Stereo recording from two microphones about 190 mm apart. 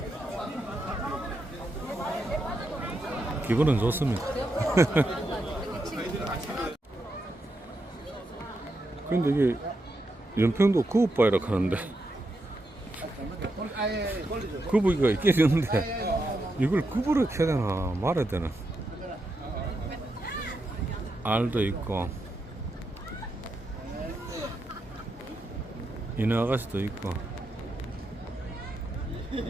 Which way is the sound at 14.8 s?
10° right (ahead or behind).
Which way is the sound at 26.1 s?
10° right (ahead or behind).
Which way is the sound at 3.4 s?
10° right (ahead or behind).